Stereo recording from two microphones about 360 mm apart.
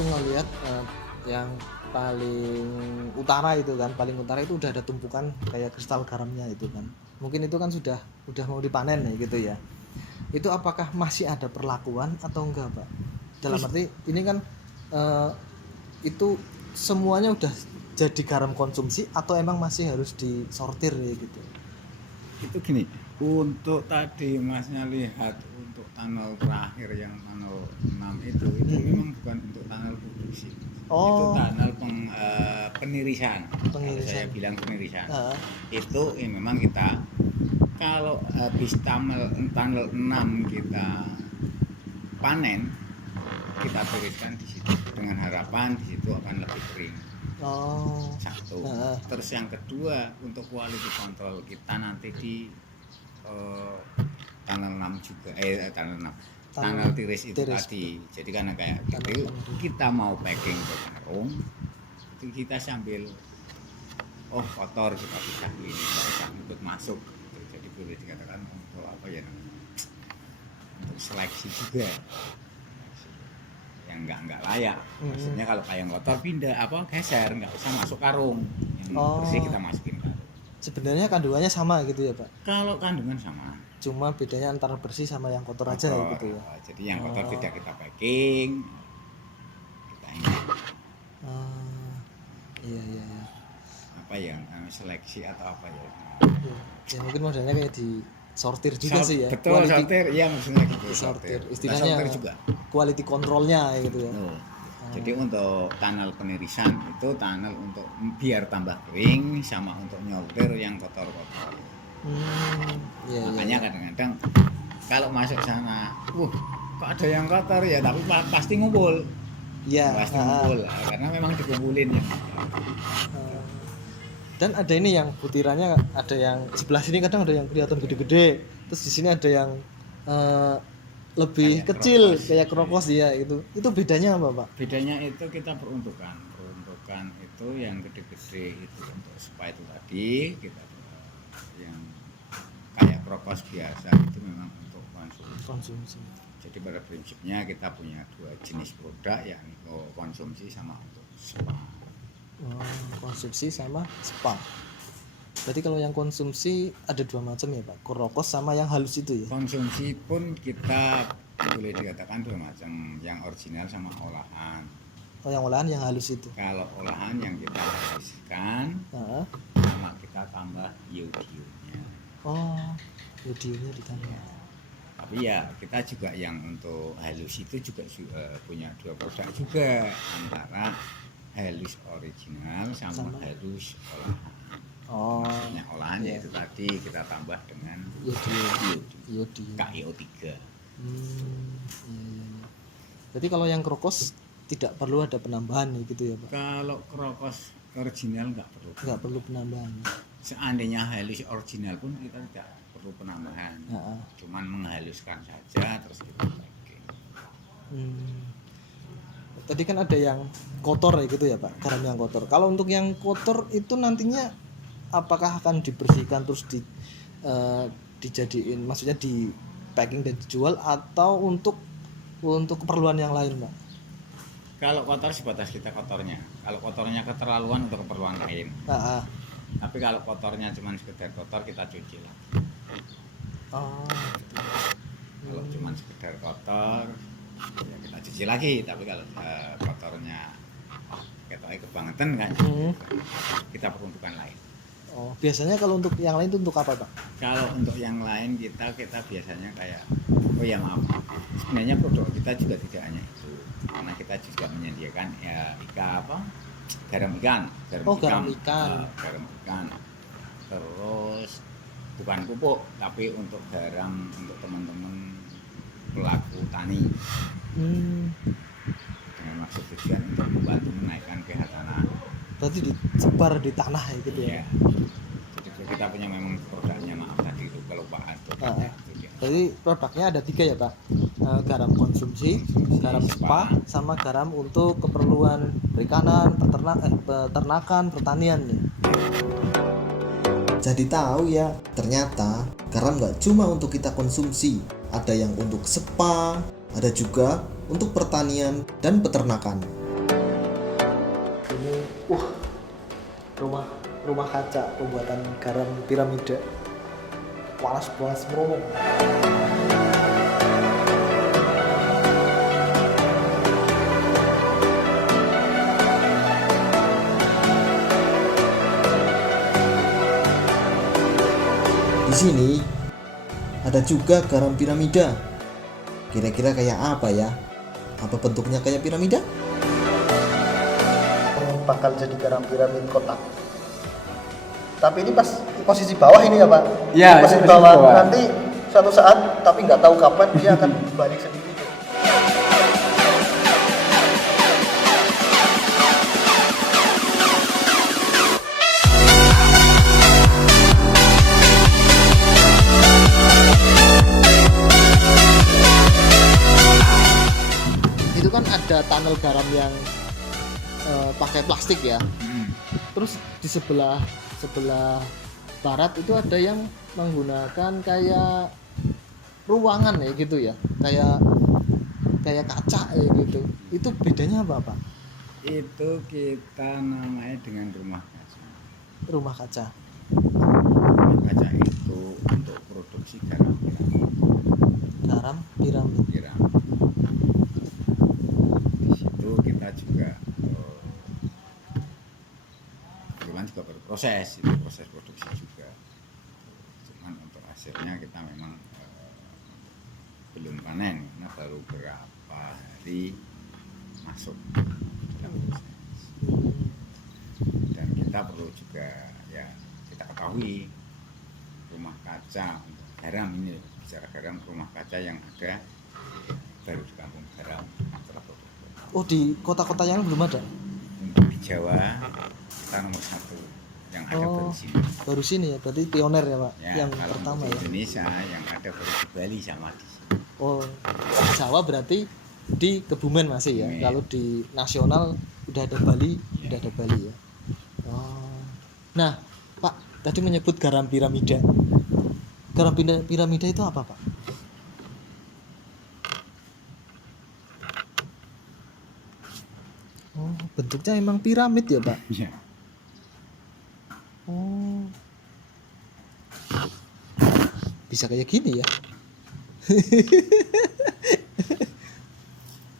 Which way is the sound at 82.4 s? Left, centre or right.
Right.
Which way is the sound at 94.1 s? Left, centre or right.
Right.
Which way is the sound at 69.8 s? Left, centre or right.
Right.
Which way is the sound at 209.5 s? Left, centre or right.
Centre.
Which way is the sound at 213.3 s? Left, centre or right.
Left.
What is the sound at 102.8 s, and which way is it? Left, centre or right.
Speech, left.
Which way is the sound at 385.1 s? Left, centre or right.
Centre.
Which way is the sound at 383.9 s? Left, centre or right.
Left.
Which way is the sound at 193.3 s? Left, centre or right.
Centre.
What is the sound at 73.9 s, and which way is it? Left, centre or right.
Speech, right.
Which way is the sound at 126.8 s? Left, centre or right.
Centre.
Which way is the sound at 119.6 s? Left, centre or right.
Centre.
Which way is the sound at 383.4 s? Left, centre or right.
Left.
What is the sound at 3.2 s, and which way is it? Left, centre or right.
Speech, centre.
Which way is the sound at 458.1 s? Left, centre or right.
Left.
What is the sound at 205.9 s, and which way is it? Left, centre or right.
Speech, right.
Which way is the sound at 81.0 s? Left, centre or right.
Centre.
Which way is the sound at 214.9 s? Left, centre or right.
Centre.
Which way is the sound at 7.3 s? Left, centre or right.
Centre.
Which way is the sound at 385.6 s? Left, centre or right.
Left.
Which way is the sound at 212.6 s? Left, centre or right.
Centre.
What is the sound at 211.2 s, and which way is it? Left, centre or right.
Speech, left.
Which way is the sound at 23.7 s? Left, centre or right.
Centre.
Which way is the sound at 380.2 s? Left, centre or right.
Left.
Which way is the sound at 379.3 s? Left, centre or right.
Centre.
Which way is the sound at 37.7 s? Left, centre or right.
Right.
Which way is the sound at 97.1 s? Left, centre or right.
Left.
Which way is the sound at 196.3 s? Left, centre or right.
Right.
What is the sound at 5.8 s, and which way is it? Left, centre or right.
Speech, centre.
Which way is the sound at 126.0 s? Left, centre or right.
Left.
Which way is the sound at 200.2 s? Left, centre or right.
Centre.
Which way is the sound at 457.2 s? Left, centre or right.
Right.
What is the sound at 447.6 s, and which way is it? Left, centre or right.
Vehicle, right.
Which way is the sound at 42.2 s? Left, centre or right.
Right.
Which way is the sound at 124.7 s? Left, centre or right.
Centre.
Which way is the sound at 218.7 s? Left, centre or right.
Centre.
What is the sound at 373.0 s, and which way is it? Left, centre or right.
Speech, left.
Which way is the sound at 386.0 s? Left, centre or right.
Left.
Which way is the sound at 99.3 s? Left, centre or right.
Right.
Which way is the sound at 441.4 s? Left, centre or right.
Left.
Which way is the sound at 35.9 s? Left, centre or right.
Right.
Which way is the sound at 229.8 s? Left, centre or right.
Right.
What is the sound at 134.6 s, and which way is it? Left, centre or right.
Speech, right.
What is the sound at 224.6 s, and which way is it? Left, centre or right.
Speech, centre.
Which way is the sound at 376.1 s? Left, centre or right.
Right.